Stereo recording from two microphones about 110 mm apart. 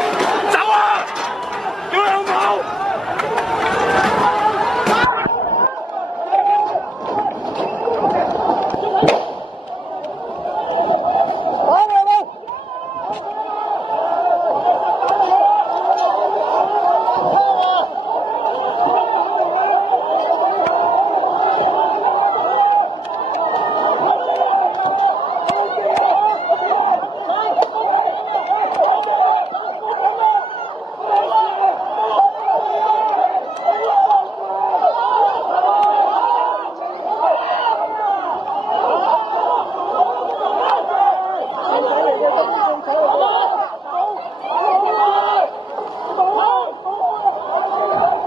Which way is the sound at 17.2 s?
50° left (ahead or behind).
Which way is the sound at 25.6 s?
60° left (ahead or behind).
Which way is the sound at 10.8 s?
50° left (ahead or behind).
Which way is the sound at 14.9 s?
50° right (ahead or behind).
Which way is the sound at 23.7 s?
60° left (ahead or behind).